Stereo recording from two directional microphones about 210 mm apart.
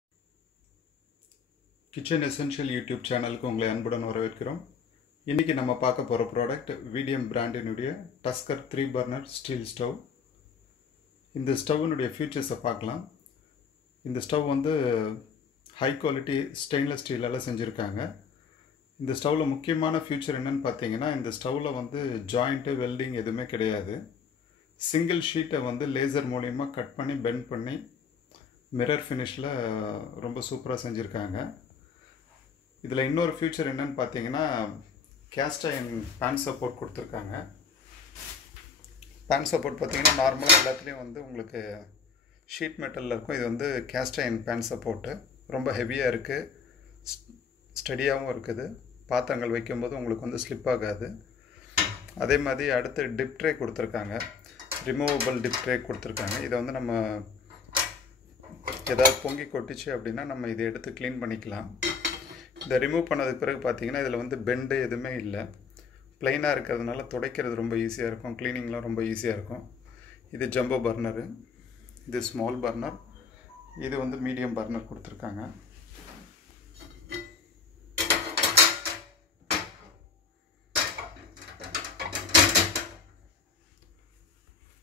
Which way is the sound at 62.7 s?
Centre (ahead or behind).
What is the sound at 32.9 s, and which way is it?
Speech, 20° left (ahead or behind).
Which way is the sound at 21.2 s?
25° left (ahead or behind).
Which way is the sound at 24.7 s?
25° left (ahead or behind).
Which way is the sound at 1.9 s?
30° left (ahead or behind).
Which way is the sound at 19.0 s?
25° left (ahead or behind).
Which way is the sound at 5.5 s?
30° left (ahead or behind).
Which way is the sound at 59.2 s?
Centre (ahead or behind).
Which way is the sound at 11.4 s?
25° left (ahead or behind).